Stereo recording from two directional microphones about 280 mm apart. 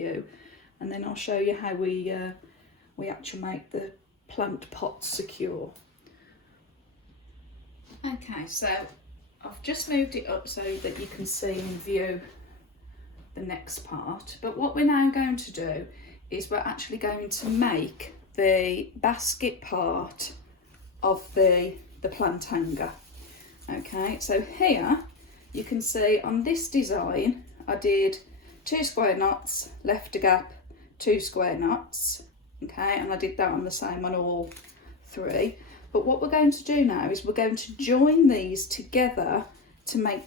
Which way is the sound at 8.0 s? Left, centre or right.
Left.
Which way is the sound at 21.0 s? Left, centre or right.
Left.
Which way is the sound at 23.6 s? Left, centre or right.
Left.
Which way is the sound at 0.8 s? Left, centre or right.
Left.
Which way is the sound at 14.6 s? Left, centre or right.
Left.